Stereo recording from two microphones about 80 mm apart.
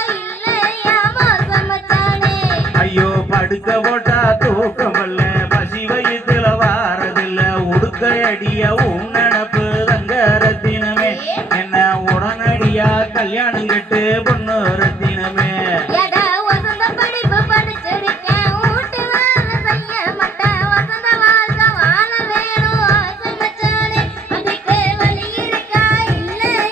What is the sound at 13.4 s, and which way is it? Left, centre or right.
Music, centre.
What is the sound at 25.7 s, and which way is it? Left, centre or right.
Music, right.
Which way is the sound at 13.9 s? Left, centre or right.
Left.